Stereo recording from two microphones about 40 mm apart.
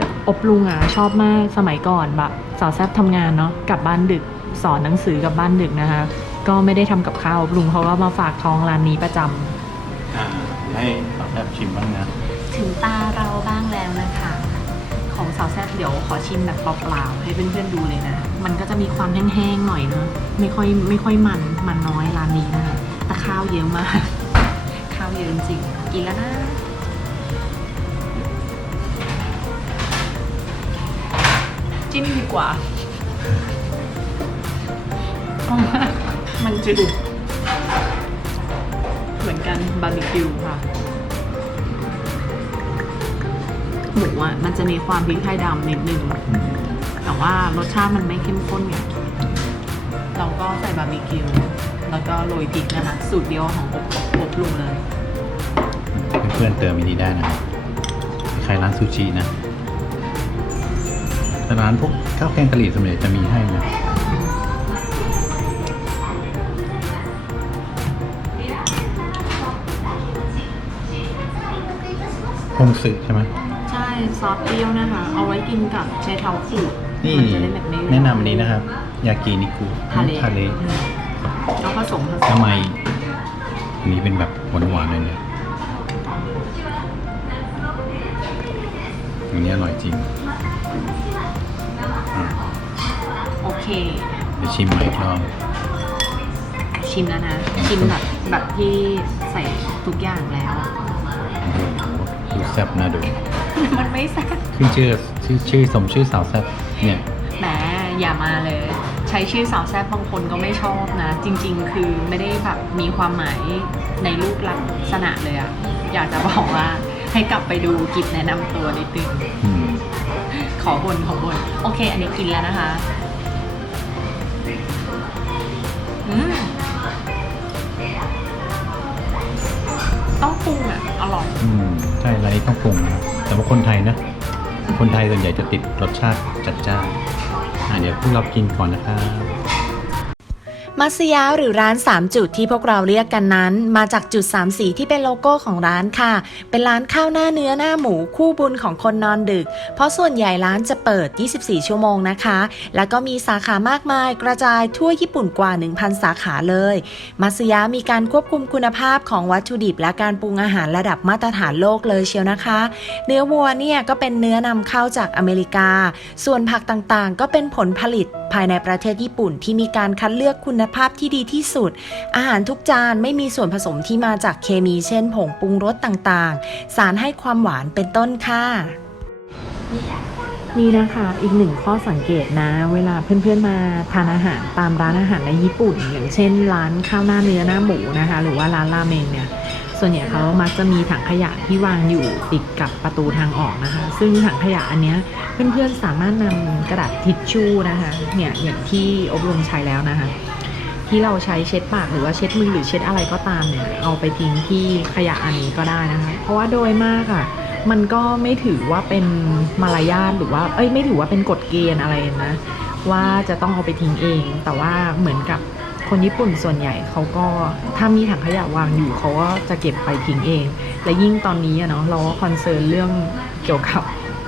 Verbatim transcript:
อบลุงอ่ะชอบมากสมัยก่อนแบบสาวแซ่บทำงานเนาะกลับบ้านดึกสอนหนังสือกลับบ้านดึกนะคะก็ไม่ได้ทำกับข้าวอบลุงเขาก็มาฝากท้องร้านนี้ประจำให้สาวแซ่บชิมบ้างนะถึงตาเราบ้างแล้วนะคะของสาวแซ่บเดี๋ยวขอชิมแบบเปล่าๆให้เพื่อนๆดูเลยนะมันก็จะมีความแห้งๆหน่อยเนาะไม่ค่อยไม่ค่อยมันมันน้อยร้านนี้นะคะแต่ข้าวเยอะมากข้าวเยอะจริงๆกินแล้วนะจิ้มดีกว่ามันจืดเหมือนกันบาร์บีคิวค่ะหมูอ่ะมันจะมีความพริกไทยดำนิดนึงแต่ว่ารสชาติมันไม่เข้มข้นไงเราก็ใส่บาร์บีคิวแล้วก็โรยพริกนะคะสูตรเดียวของอบอบลุงเลยเพื่อนเติมวิธีได้นะคล้ายร้านซูชินะแต่ร้านพวกข้าวแกงกะหรี่สำเร็จจะมีให้นะพงสึใช่ไหมใช่ซอสเปรี้ยวนะคะเอาไว้กินกับเชเท้าขูดนี่แนะนำนี้นะครับยากินิคุทะเลทะเลแล้วผสมผสมทำไมอันนี้เป็นแบบหวานๆเลยเนี่ยอันนี้อร่อยจริงโอเคเดี๋ยวชิมใหม่อีกรอบชิมแล้วนะชิมแบบแบบที่ใส่ทุกอย่างแล้วดูแซ่บน่าดูมันไม่แซ่บขึ้นชื่อชื่อชื่อสมชื่อสาวแซ่บเนี่ยแหมอย่ามาเลยใช้ชื่อสาวแซ่บบางคนก็ไม่ชอบนะจริงๆคือไม่ได้แบบมีความหมายในรูปลักษณะเลยอะอยากจะบอกว่าให้กลับไปดูกิจแนะนำตัวนิดนึงขอบ่นขอบ่นโอเคอันนี้กินแล้วนะคะอืมต้องปรุงอ่ะอร่อยอืมใช่ร้านนี้ต้องปรุงนะแต่ว่าคนไทยนะคนไทยส่วนใหญ่จะติดรสชาติจัดจ้านอ่ะเดี๋ยวพวกเรากินก่อนนะครับมัตสึยะหรือร้านสามจุดที่พวกเราเรียกกันนั้นมาจากจุดสามสีที่เป็นโลโก้ของร้านค่ะเป็นร้านข้าวหน้าเนื้อหน้าหมูคู่บุญของคนนอนดึกเพราะส่วนใหญ่ร้านจะเปิดยี่สิบสี่ชั่วโมงนะคะแล้วก็มีสาขามากมายกระจายทั่วญี่ปุ่นกว่า หนึ่งพัน สาขาเลยมัตสึยะมีการควบคุมคุณภาพของวัตถุดิบและการปรุงอาหารระดับมาตรฐานโลกเลยเชียวนะคะเนื้อวัวเนี่ยก็เป็นเนื้อนำเข้าจากอเมริกาส่วนผักต่างๆก็เป็นผลผลิตภายในประเทศญี่ปุ่นที่มีการคัดเลือกคุณภาพที่ดีที่สุดอาหารทุกจานไม่มีส่วนผสมที่มาจากเคมีเช่นผงปรุงรสต่างๆสารให้ความหวานเป็นต้นค่ะนี่นะคะอีกหนึ่งข้อสังเกตนะเวลาเพื่อนๆมาทานอาหารตามร้านอาหารในญี่ปุ่นอย่างเช่นร้านข้าวหน้าเนื้อหน้าหมูนะคะหรือว่าร้านราเมงเนี่ยส่วนใหญ่เขามักจะมีถังขยะที่วางอยู่ติดกับประตูทางออกนะคะซึ่งถังขยะอันนี้เพื่อนๆสามารถนำกระดาษทิชชู่นะคะเนี่ยอย่างที่อบรมใช้แล้วนะคะที่เราใช้เช็ดปากหรือว่าเช็ดมือหรือเช็ดอะไรก็ตามเนี่ยเอาไปทิ้งที่ขยะอันนี้ก็ได้นะคะเพราะว่าโดยมากอ่ะมันก็ไม่ถือว่าเป็นมารยาทหรือว่าเอ้ยไม่ถือว่าเป็นกฎเกณฑ์อะไรนะว่าจะต้องเอาไปทิ้งเองแต่ว่าเหมือนกับคนญี่ปุ่นส่วนใหญ่เขาก็ถ้ามีถังขยะวางอยู่เขาก็จะเก็บไปทิ้งเองและยิ่งตอนนี้เนาะเราก็คอนเซิร์นเรื่องเกี่ยวกับ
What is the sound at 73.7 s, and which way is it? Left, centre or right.
A woman's voice, centre.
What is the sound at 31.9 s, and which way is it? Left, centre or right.
Speech, centre.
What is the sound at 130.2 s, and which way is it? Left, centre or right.
Speech, centre.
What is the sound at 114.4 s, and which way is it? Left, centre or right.
Speech, centre.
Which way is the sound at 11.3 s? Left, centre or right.
Centre.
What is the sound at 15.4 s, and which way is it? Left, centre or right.
Speech, centre.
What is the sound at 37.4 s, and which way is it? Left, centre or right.
Music, right.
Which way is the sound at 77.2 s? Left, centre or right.
Right.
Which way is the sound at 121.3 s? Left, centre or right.
Centre.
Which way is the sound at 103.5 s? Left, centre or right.
Centre.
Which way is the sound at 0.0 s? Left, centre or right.
Right.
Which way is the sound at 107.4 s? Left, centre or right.
Centre.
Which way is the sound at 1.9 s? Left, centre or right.
Right.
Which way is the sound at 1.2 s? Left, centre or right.
Centre.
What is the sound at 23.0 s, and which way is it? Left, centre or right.
Speech, centre.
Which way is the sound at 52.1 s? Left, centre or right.
Centre.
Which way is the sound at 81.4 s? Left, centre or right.
Centre.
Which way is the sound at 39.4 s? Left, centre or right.
Centre.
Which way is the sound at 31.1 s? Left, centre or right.
Centre.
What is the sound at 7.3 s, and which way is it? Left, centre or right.
Speech, right.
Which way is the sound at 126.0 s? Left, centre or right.
Centre.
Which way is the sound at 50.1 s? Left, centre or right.
Centre.